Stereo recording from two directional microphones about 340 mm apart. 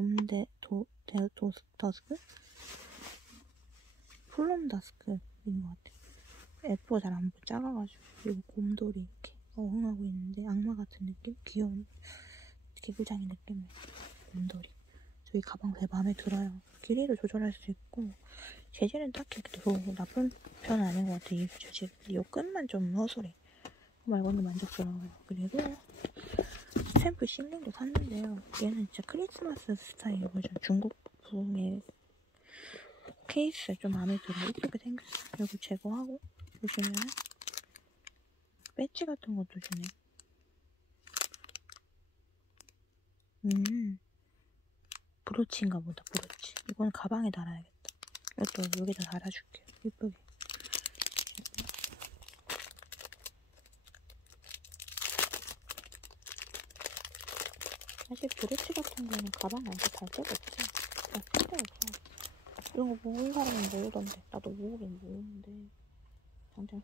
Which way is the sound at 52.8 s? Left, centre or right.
Centre.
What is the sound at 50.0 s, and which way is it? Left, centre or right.
Crumpling, centre.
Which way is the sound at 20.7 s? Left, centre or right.
Centre.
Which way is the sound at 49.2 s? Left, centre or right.
Centre.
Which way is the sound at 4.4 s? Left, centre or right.
Centre.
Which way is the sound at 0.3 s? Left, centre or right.
Centre.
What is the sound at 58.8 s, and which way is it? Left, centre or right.
Speech, centre.